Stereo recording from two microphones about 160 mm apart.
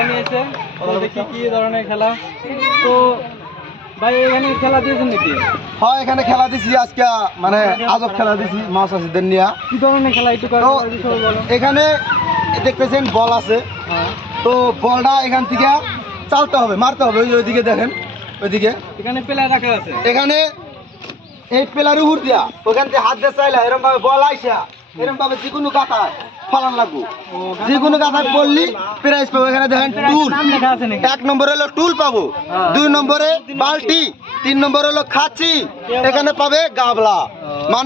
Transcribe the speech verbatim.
নিয়েছে দেখি কি ধরনের খেলা। তো ভাই এখানে খেলা দিয়েছেন নাকি? হ্যাঁ এখানে খেলা দিছি আজকে, মানে আজব খেলা দিছি মাছ চাষিদের নিয়ে। কি ধরনের খেলা একটু বলো। এখানে দেখতেছেন বল আছে, তো বলটা এখান থেকে চালতে হবে, মারতে হবে। ওই ওইদিকে দেখেন, ওইদিকে এখানে প্লেয়ার রাখা আছে। এখানে এই প্লেয়ারের উপর দিয়া ওখান থেকে হাত দিয়ে চাইলা এরকম ভাবে বল আইসা এরকম ভাবে যে কোনো গাথা ফালান লাগবো, যে কোনো গাথায় পড়লি প্রাইজ পাবো। এখানে দেখেন টুল, এক নম্বর হলো টুল পাবো, দুই নম্বরে বালতি, তিন নম্বর হলো খাঁচি, এখানে পাবে গাবলা।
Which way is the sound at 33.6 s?
10° right (ahead or behind).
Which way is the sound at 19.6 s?
90° right.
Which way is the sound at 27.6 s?
10° right (ahead or behind).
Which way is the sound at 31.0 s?
20° right (ahead or behind).